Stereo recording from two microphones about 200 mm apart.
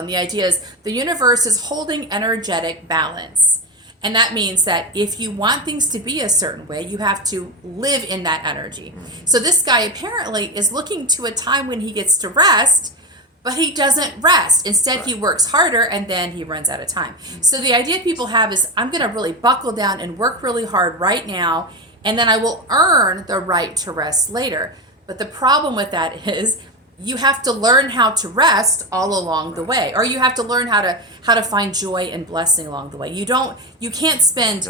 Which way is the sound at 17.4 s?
20° right (ahead or behind).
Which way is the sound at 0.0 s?
20° right (ahead or behind).